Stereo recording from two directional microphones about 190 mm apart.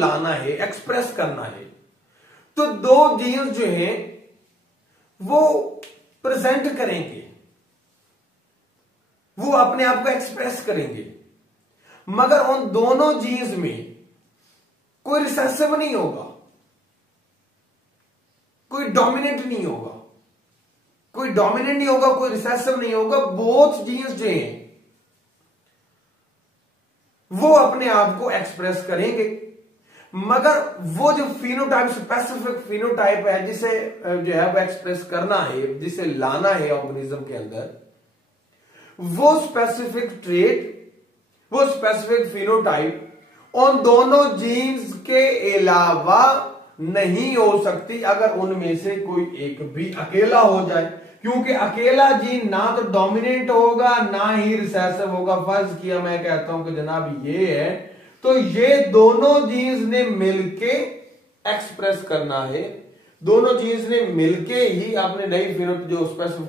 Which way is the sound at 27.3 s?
15° left (ahead or behind).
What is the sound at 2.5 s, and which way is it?
Music, 15° left (ahead or behind).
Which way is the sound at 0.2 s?
15° left (ahead or behind).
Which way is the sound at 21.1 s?
15° left (ahead or behind).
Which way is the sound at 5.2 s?
15° left (ahead or behind).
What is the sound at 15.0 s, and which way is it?
Music, 15° left (ahead or behind).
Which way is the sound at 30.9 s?
15° left (ahead or behind).